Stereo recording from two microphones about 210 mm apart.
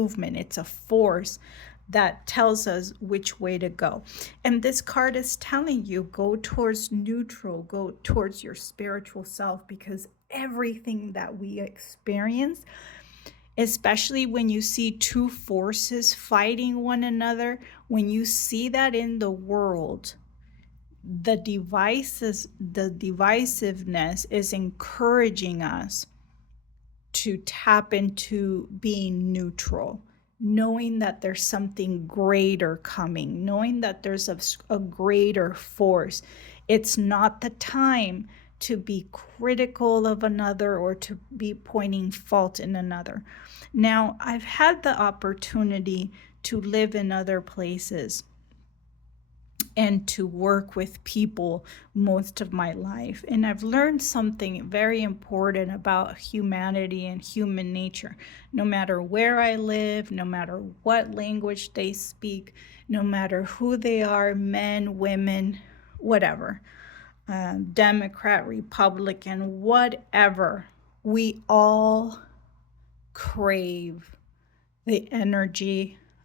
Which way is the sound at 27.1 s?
45° left (ahead or behind).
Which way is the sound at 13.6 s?
45° left (ahead or behind).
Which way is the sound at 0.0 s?
45° left (ahead or behind).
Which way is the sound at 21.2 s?
45° left (ahead or behind).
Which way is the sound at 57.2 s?
45° left (ahead or behind).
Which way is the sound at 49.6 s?
50° left (ahead or behind).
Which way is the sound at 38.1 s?
40° left (ahead or behind).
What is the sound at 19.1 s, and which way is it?
A woman's voice, 45° left (ahead or behind).